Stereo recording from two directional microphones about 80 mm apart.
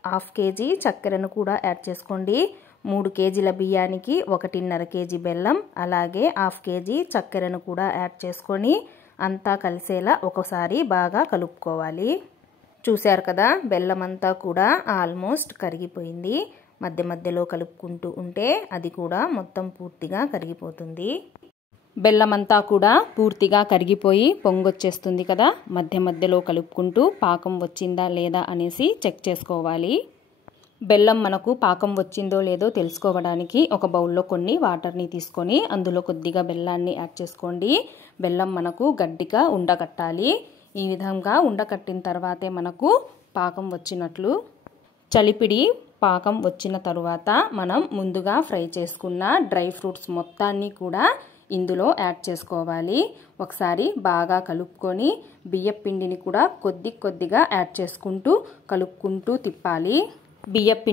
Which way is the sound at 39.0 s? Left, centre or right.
Left.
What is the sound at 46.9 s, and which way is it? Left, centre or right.
A woman's voice, left.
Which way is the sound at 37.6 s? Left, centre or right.
Left.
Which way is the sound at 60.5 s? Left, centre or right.
Left.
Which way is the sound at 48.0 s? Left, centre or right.
Left.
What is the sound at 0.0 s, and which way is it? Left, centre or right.
A woman's voice, left.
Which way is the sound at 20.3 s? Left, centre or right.
Left.